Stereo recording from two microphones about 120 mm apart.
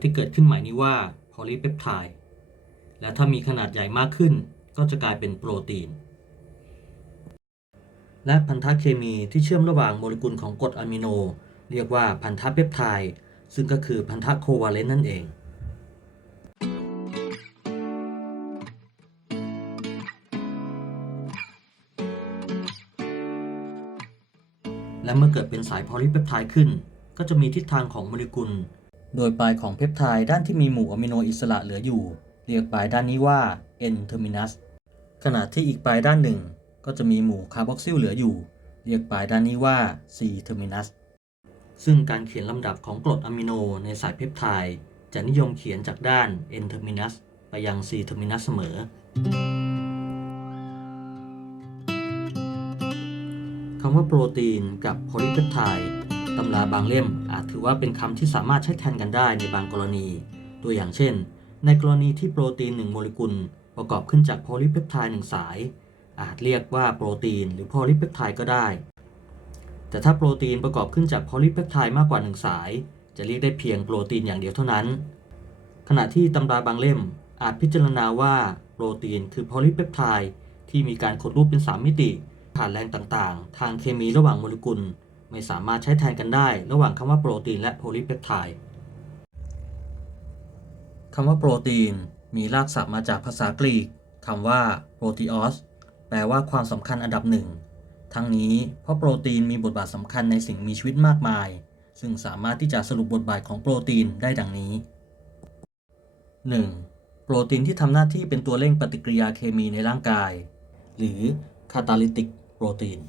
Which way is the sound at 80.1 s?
45° left (ahead or behind).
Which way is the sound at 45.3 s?
50° left (ahead or behind).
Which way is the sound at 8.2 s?
50° left (ahead or behind).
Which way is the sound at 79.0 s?
45° left (ahead or behind).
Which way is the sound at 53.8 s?
40° left (ahead or behind).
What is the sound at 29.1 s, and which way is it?
Speech, 30° left (ahead or behind).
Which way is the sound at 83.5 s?
40° left (ahead or behind).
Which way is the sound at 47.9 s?
50° left (ahead or behind).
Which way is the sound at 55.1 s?
Centre (ahead or behind).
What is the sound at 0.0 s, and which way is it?
Speech, 55° left (ahead or behind).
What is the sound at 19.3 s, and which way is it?
Music, centre (ahead or behind).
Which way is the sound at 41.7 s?
50° left (ahead or behind).